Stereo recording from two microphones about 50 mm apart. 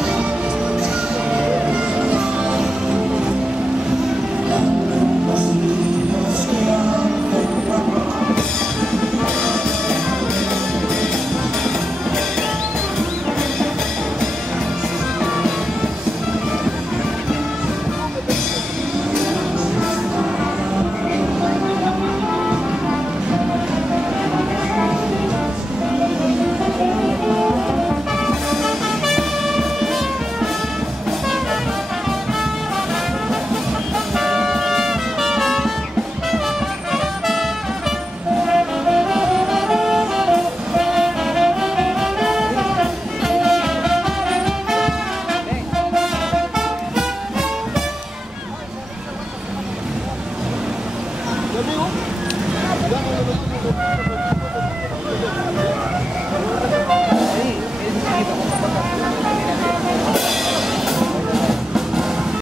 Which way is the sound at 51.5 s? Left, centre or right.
Centre.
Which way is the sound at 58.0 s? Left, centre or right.
Centre.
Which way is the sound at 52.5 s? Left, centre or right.
Centre.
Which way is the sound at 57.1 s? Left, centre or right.
Centre.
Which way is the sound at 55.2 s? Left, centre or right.
Centre.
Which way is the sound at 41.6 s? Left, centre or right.
Centre.